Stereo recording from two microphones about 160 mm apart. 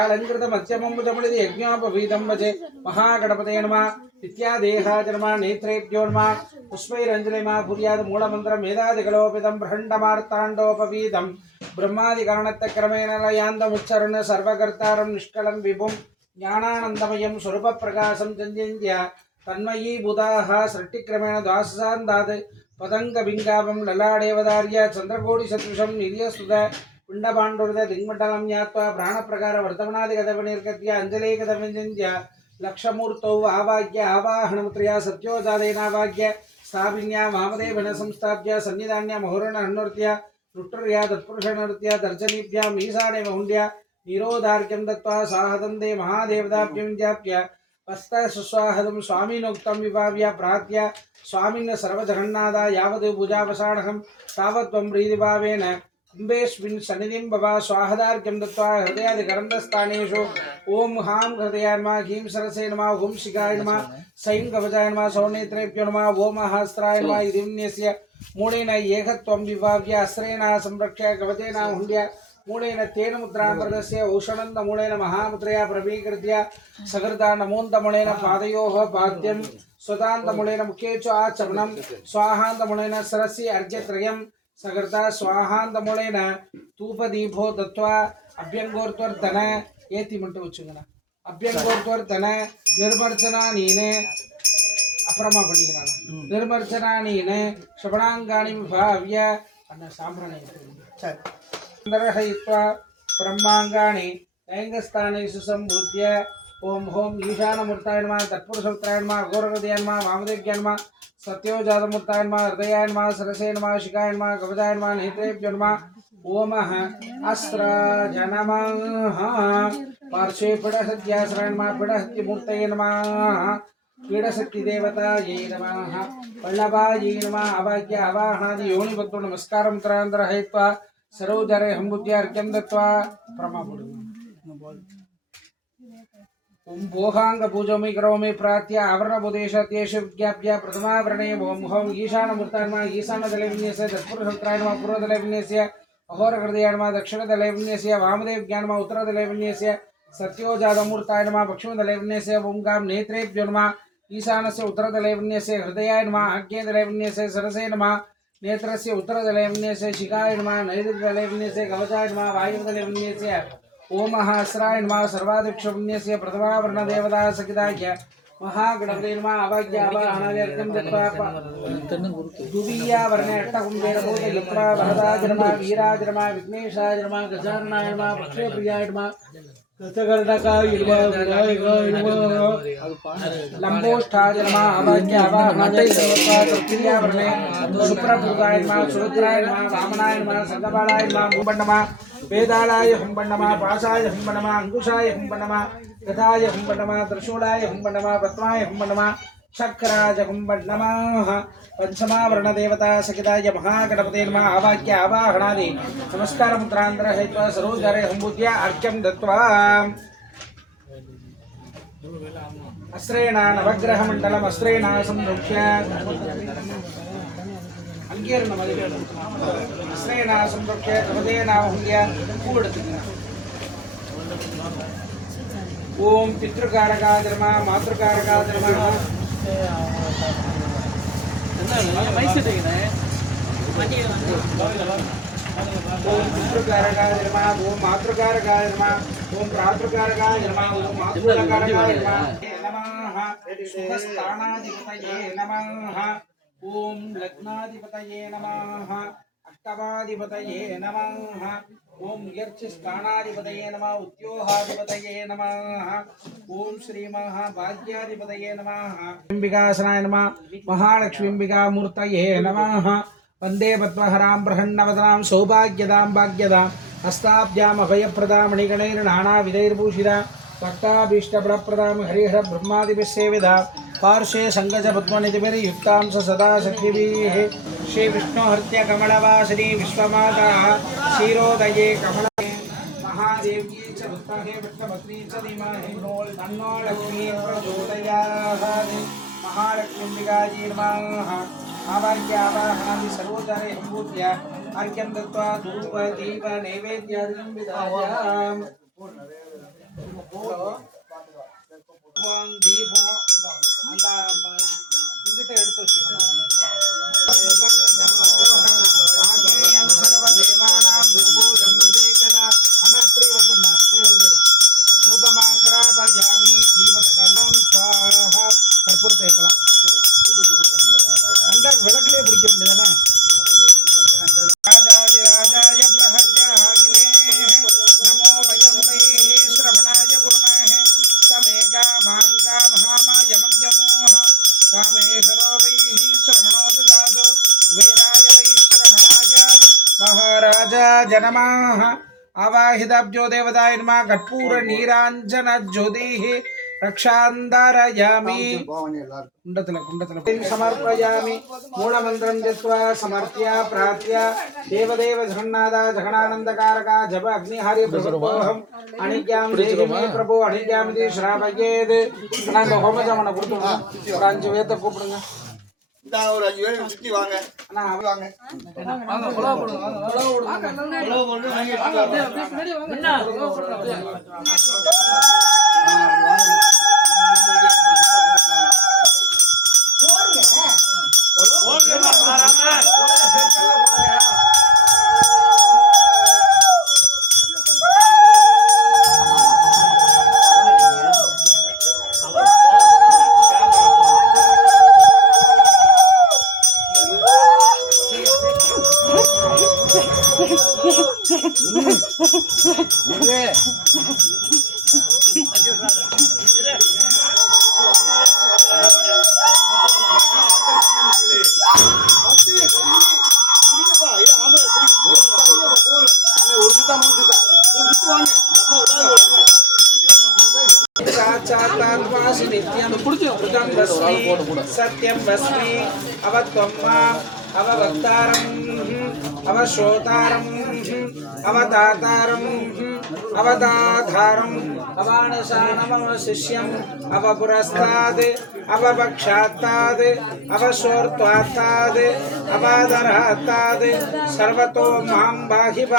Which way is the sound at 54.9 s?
35° left (ahead or behind).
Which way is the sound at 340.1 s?
90° right.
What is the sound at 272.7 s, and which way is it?
Speech, 45° right (ahead or behind).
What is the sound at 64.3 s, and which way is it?
Speech, 35° left (ahead or behind).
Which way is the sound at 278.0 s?
90° right.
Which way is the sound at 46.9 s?
35° left (ahead or behind).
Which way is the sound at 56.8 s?
35° left (ahead or behind).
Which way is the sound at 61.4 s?
30° left (ahead or behind).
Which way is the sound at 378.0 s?
15° right (ahead or behind).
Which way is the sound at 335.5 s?
55° right (ahead or behind).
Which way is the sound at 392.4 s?
5° right (ahead or behind).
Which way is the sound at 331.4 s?
55° right (ahead or behind).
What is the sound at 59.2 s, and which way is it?
Speech, 75° left (ahead or behind).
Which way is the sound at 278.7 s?
70° right (ahead or behind).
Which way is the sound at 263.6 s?
60° right (ahead or behind).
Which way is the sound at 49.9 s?
35° left (ahead or behind).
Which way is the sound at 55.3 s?
25° left (ahead or behind).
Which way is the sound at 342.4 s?
90° right.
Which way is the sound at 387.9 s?
10° right (ahead or behind).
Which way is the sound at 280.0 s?
80° right.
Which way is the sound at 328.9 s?
60° right (ahead or behind).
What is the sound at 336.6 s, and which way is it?
Bell, 55° right (ahead or behind).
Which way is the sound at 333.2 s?
75° right (ahead or behind).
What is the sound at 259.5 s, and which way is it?
Speech, 45° right (ahead or behind).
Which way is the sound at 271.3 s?
50° right (ahead or behind).